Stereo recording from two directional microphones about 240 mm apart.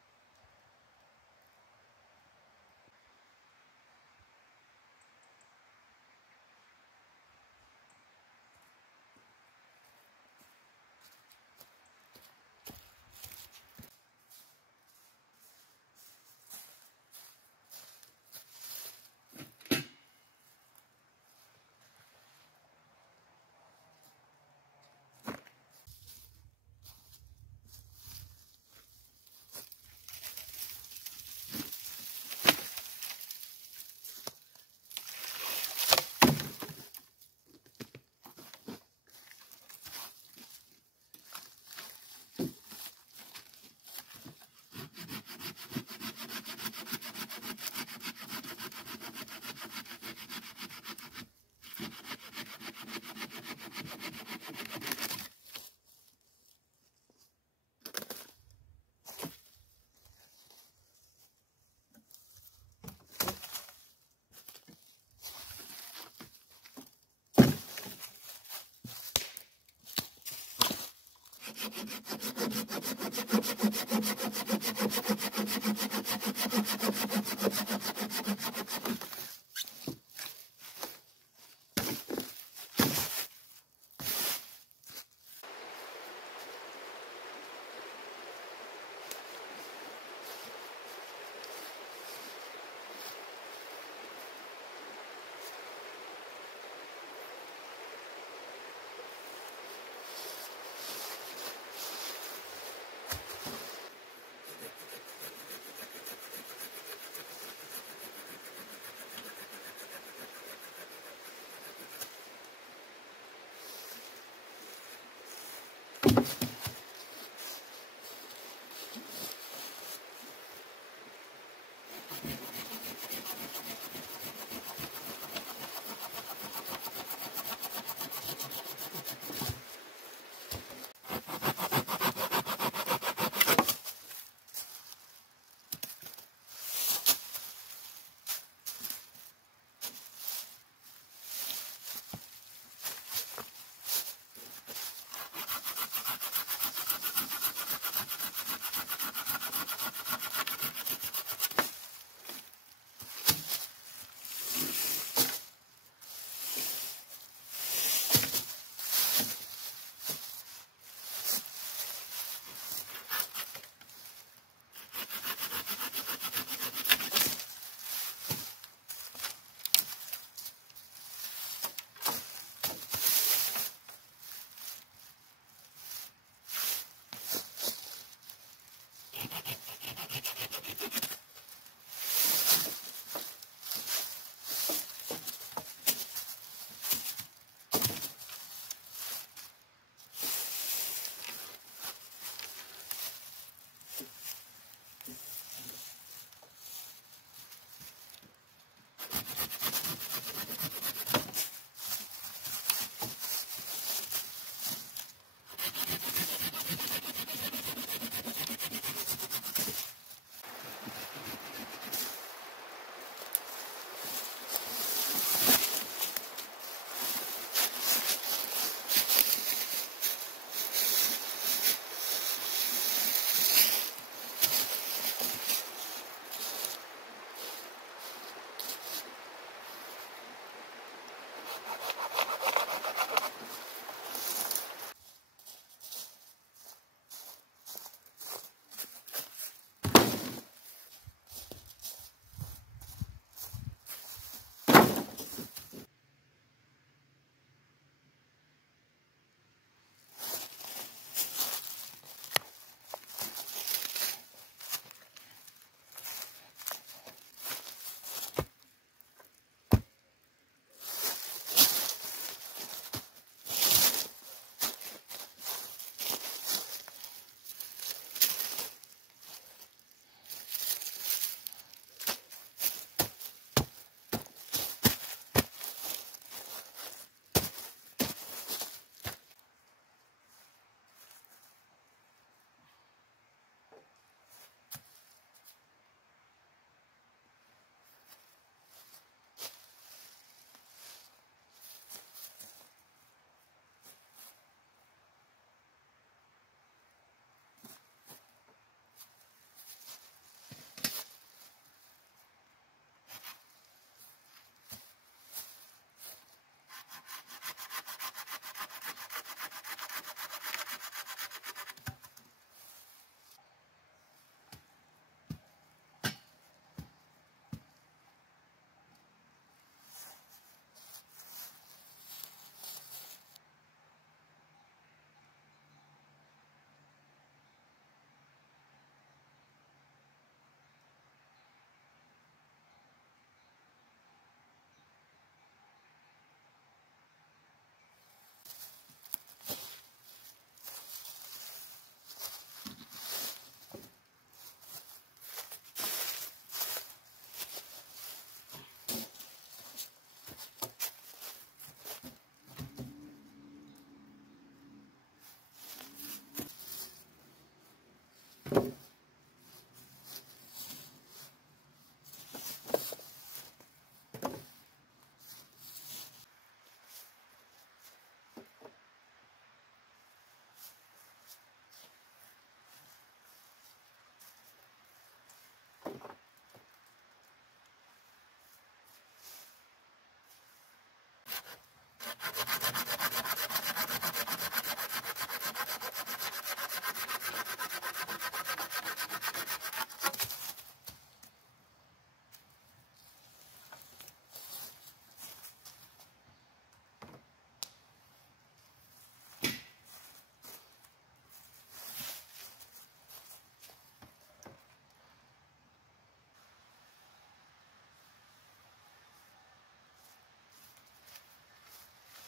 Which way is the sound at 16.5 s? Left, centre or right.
Centre.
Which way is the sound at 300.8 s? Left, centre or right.
Centre.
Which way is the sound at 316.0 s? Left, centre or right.
Centre.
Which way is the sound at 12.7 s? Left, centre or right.
Right.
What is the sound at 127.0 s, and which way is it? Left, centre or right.
Sawing, left.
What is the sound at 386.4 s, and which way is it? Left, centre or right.
Sawing, centre.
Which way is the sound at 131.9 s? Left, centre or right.
Centre.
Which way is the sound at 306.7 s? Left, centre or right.
Centre.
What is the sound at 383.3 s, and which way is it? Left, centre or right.
Sawing, centre.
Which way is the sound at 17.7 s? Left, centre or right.
Centre.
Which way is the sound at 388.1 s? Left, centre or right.
Centre.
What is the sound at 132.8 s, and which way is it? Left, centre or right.
Wood, centre.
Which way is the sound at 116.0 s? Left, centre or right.
Centre.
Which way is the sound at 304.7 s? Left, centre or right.
Centre.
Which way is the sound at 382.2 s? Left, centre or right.
Centre.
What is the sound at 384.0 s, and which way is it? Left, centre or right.
Sawing, centre.